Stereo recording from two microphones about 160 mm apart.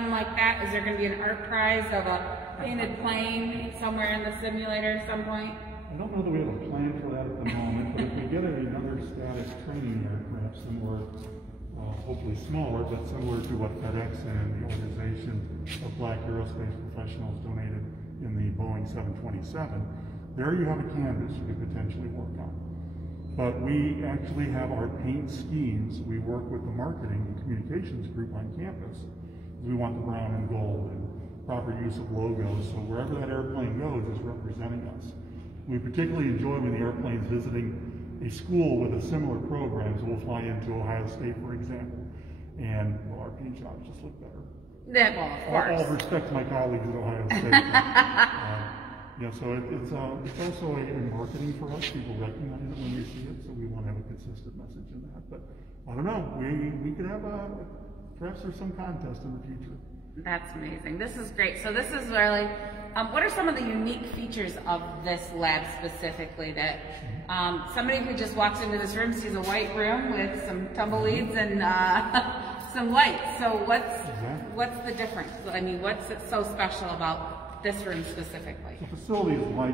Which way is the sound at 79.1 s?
15° right (ahead or behind).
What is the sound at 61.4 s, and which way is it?
A man's voice, 15° left (ahead or behind).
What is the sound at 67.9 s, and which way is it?
A man's voice, 15° left (ahead or behind).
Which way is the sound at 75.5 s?
5° left (ahead or behind).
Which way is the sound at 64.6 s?
20° left (ahead or behind).